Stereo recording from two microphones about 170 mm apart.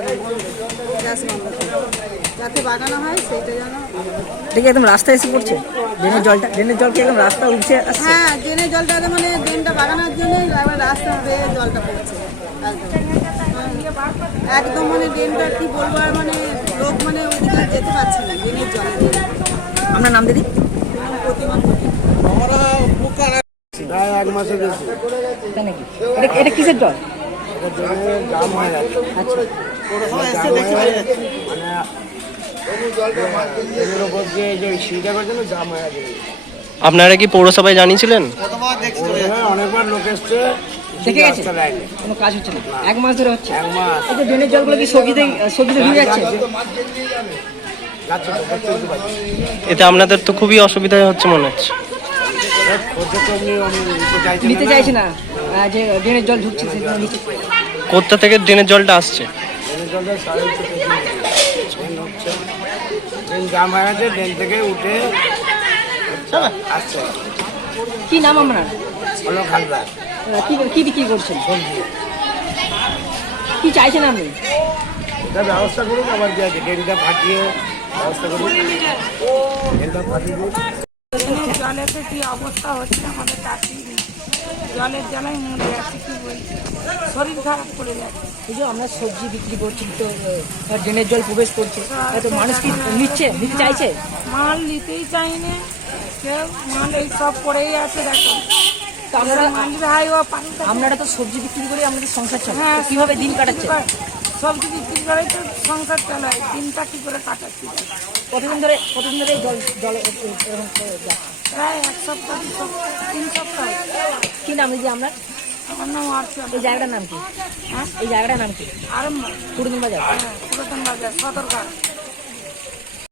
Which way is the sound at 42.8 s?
45° right (ahead or behind).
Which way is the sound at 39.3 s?
30° left (ahead or behind).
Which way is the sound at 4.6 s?
90° left.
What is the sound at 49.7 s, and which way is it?
Speech, centre (ahead or behind).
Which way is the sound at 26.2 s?
50° right (ahead or behind).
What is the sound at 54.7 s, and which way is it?
A man's voice, 45° right (ahead or behind).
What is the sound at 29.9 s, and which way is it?
Speech, 20° left (ahead or behind).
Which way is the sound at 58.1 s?
5° left (ahead or behind).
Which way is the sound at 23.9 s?
30° left (ahead or behind).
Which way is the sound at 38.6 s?
20° left (ahead or behind).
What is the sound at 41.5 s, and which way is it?
Speech, 25° left (ahead or behind).